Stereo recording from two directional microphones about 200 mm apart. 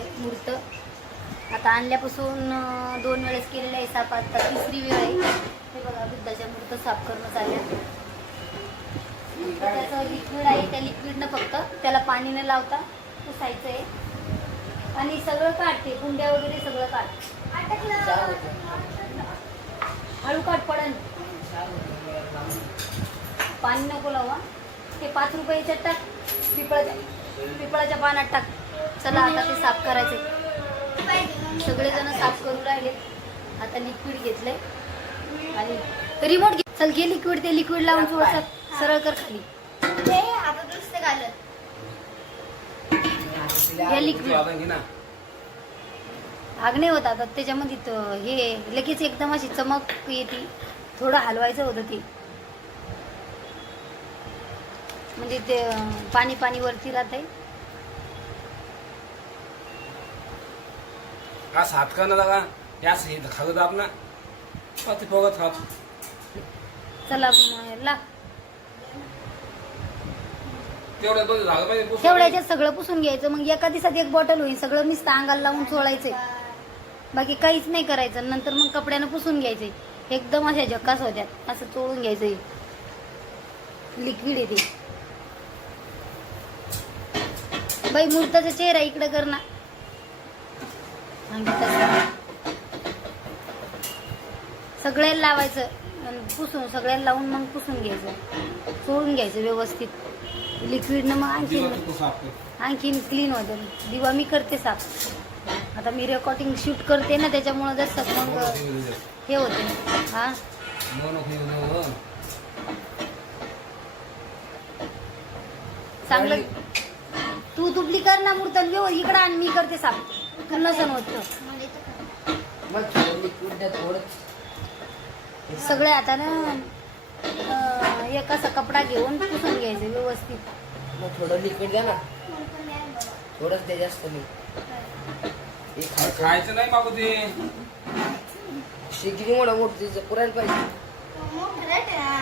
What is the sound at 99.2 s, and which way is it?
A woman's voice, centre (ahead or behind).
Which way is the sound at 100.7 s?
5° left (ahead or behind).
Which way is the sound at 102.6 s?
5° left (ahead or behind).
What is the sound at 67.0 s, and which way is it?
A woman's voice, 5° left (ahead or behind).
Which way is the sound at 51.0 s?
15° left (ahead or behind).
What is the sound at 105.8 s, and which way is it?
A woman's voice, 10° left (ahead or behind).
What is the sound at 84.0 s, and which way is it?
A woman's voice, 15° left (ahead or behind).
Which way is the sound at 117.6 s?
15° left (ahead or behind).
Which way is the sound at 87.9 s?
5° left (ahead or behind).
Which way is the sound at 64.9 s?
60° right (ahead or behind).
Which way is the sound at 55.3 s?
Centre (ahead or behind).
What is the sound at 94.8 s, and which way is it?
A woman's voice, 5° left (ahead or behind).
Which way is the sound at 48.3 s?
Centre (ahead or behind).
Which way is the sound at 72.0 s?
5° left (ahead or behind).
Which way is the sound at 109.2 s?
Centre (ahead or behind).